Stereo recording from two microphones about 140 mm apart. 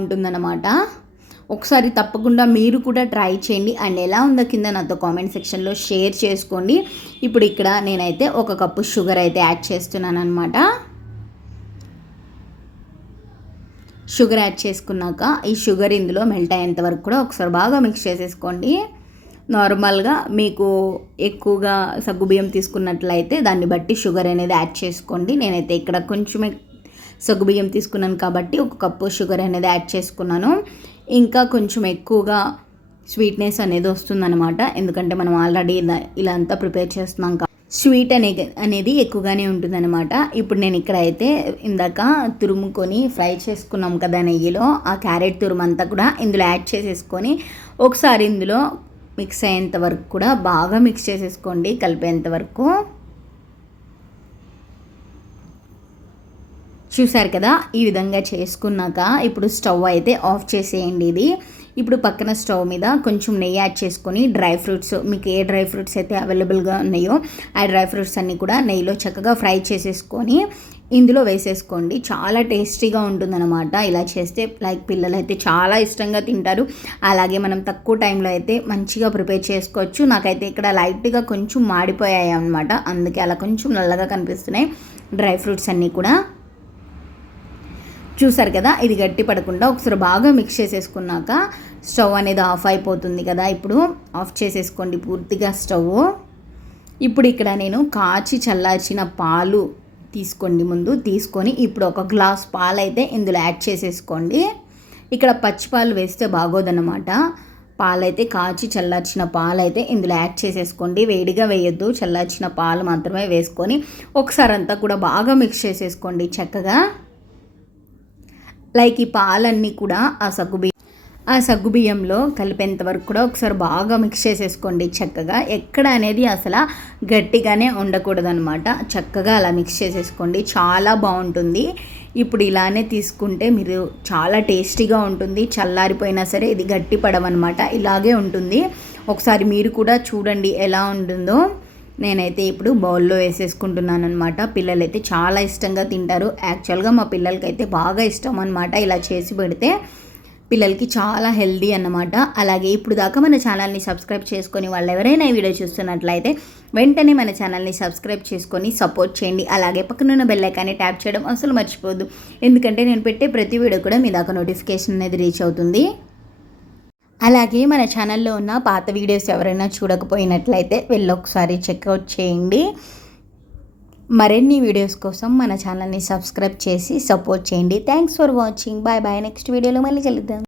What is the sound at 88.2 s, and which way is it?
A woman's voice, 20° left (ahead or behind).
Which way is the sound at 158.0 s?
15° left (ahead or behind).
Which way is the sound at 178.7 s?
20° left (ahead or behind).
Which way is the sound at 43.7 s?
15° left (ahead or behind).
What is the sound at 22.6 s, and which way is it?
A woman's voice, 20° left (ahead or behind).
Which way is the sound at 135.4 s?
15° left (ahead or behind).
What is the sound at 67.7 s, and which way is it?
A woman's voice, 15° left (ahead or behind).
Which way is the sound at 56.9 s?
15° left (ahead or behind).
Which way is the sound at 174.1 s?
20° left (ahead or behind).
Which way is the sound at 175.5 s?
15° left (ahead or behind).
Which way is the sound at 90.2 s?
20° left (ahead or behind).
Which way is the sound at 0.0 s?
20° left (ahead or behind).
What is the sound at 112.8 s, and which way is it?
A woman's voice, 15° left (ahead or behind).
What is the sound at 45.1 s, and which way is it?
A woman's voice, 15° left (ahead or behind).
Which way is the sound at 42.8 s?
25° left (ahead or behind).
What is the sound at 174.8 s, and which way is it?
A woman's voice, 5° right (ahead or behind).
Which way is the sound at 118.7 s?
20° left (ahead or behind).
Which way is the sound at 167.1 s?
25° left (ahead or behind).